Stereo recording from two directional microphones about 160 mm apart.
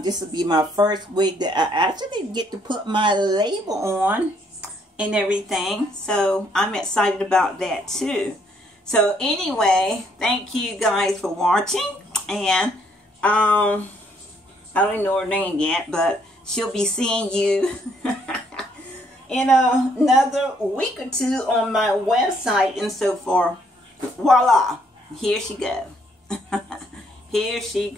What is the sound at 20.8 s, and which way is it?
Speech, 5° left (ahead or behind).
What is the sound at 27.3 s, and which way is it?
Speech, centre (ahead or behind).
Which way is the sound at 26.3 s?
5° left (ahead or behind).